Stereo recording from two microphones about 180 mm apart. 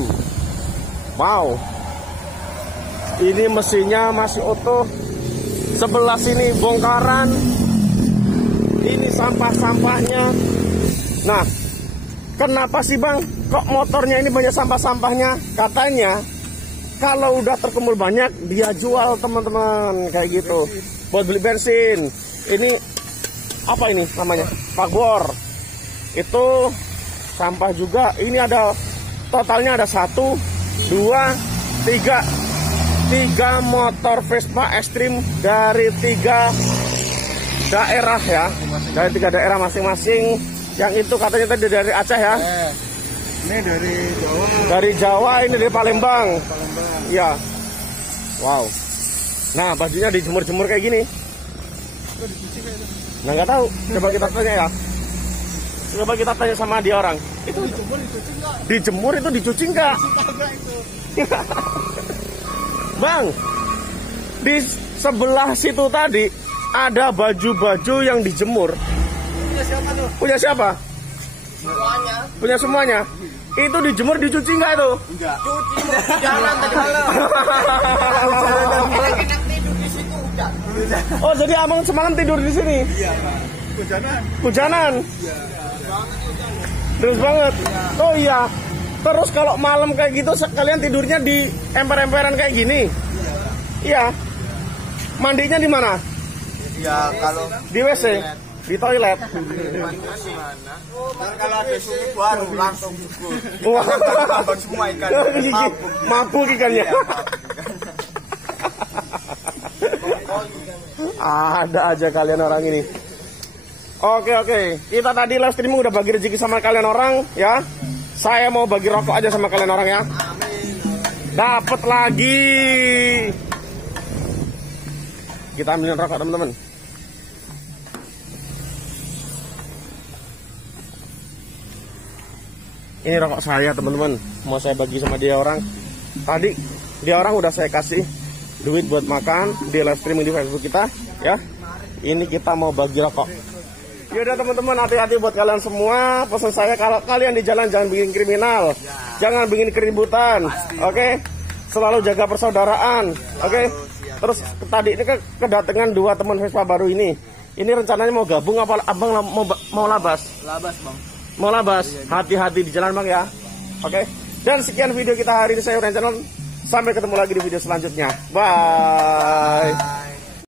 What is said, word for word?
Wow, ini mesinnya masih utuh. Sebelah sini bongkaran. Ini sampah-sampahnya. Nah, kenapa sih bang kok motornya ini banyak sampah-sampahnya? Katanya kalau udah terkumpul banyak dia jual teman-teman, kayak gitu. Buat beli bensin. Ini apa ini namanya? Pagbor. Itu sampah juga. Ini ada totalnya ada satu, dua, tiga, tiga motor Vespa Extreme dari tiga daerah ya, dari tiga daerah masing-masing. Yang itu katanya tadi dari Aceh ya. Eh, ini dari Jawa. Dari Jawa, ini dari Palembang. Palembang. Ya. Wow. Nah, bajunya dijemur-jemur kayak gini. Nah, nggak tahu. Coba kita tanya ya. Coba kita tanya sama dia orang. Itu dijemur, dicuci nggak? Dijemur itu dicuci nggak? Bang, di sebelah situ tadi ada baju-baju yang dijemur. Punya siapa tuh? Punya siapa? Semuanya. Punya semuanya. Itu dijemur dicuci nggak tuh? Enggak. Cuci jalan tadi malam. Enak tidur di situ hujan. Oh, jadi abang semalam tidur di sini? Iya, Bang. Hujanan. Hujanan. Iya. Terus banget. Iya. Oh iya. Terus kalau malam kayak gitu kalian tidurnya di emper-emperan kayak gini? Iya. Iya. Mandinya di mana? Ya kalau di W C, di toilet. Kalau ada suku baru langsung cukup. Wah, semua ikan mabuk ikannya. Ada aja kalian orang ini. Oke oke, kita tadi live streaming udah bagi rezeki sama kalian orang ya. Saya mau bagi rokok aja sama kalian orang ya. Dapat lagi. Kita ambilin rokok teman-teman. Ini rokok saya teman-teman. Mau saya bagi sama dia orang. Tadi dia orang udah saya kasih duit buat makan di live streaming di Facebook kita ya. Ini kita mau bagi rokok. Yaudah teman-teman, hati-hati buat kalian semua. Pesan saya, kalau kalian di jalan jangan bikin kriminal, ya. Jangan bikin keributan, oke? Okay? Selalu jaga persaudaraan, oke? Okay? Terus tadi ini kan kedatangan dua teman Vespa baru ini. Ini rencananya mau gabung apa abang mau mau labas? Labas bang. Mau labas? Hati-hati di jalan bang ya, oke? Okay? Dan sekian video kita hari ini, saya Uren Channel. Sampai ketemu lagi di video selanjutnya. Bye. Bye.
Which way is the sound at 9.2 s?
15° left (ahead or behind).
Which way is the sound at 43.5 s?
55° right (ahead or behind).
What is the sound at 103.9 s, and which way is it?
A man's voice, 15° left (ahead or behind).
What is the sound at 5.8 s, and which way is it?
Speech, 20° left (ahead or behind).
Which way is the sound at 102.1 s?
10° left (ahead or behind).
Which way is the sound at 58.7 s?
10° left (ahead or behind).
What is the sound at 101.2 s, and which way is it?
Speech, 50° left (ahead or behind).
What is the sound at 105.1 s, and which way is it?
A man's voice, 15° left (ahead or behind).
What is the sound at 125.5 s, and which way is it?
Speech, 20° left (ahead or behind).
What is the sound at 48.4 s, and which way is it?
Speech, 25° left (ahead or behind).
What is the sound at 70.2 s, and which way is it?
A man's voice, 15° left (ahead or behind).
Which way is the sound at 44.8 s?
15° left (ahead or behind).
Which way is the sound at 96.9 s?
Centre (ahead or behind).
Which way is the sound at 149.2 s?
15° left (ahead or behind).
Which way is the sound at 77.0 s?
15° left (ahead or behind).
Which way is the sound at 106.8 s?
15° left (ahead or behind).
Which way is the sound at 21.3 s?
20° left (ahead or behind).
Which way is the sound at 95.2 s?
15° left (ahead or behind).